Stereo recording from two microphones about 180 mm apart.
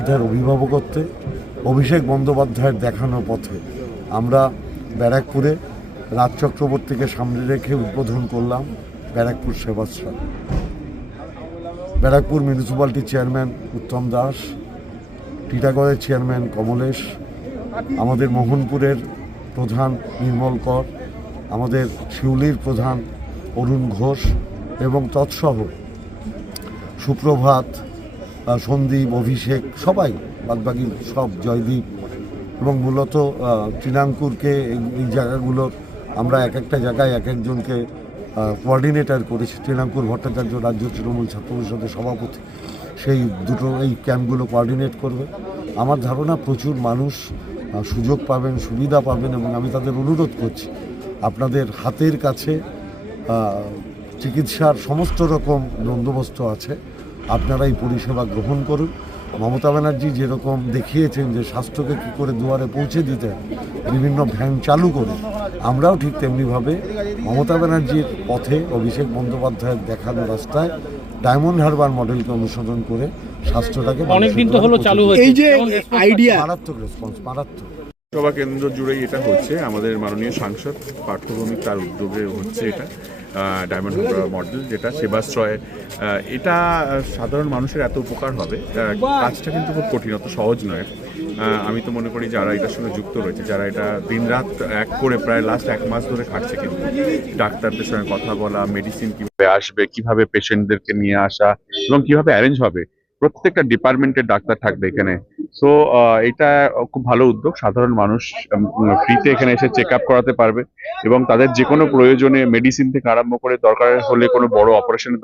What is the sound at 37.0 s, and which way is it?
A man's voice, 5° right (ahead or behind).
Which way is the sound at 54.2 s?
Centre (ahead or behind).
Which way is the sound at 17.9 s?
5° right (ahead or behind).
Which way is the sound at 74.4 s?
40° left (ahead or behind).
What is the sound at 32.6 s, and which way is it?
A man's voice, 5° right (ahead or behind).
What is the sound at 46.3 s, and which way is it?
A man's voice, 25° right (ahead or behind).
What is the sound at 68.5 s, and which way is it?
A man's voice, 20° right (ahead or behind).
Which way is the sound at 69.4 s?
Centre (ahead or behind).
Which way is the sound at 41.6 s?
25° right (ahead or behind).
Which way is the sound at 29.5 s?
25° right (ahead or behind).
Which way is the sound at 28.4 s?
5° right (ahead or behind).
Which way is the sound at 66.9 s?
5° left (ahead or behind).